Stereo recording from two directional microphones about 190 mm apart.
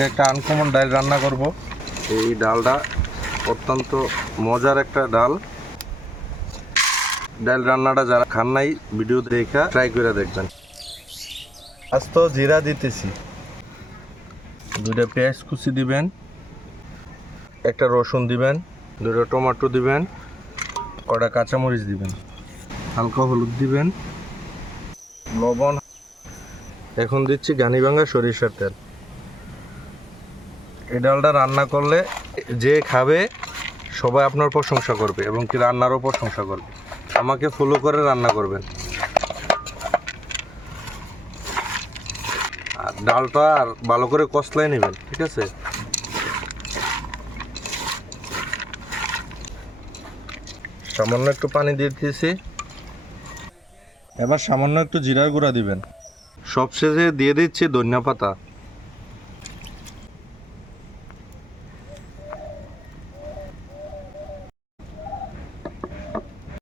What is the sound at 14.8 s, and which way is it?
Speech, 10° right (ahead or behind).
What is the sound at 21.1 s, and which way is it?
Speech, 10° right (ahead or behind).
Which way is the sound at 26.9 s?
30° right (ahead or behind).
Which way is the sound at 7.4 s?
5° right (ahead or behind).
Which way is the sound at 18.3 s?
5° right (ahead or behind).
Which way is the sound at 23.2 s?
10° right (ahead or behind).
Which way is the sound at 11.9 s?
15° right (ahead or behind).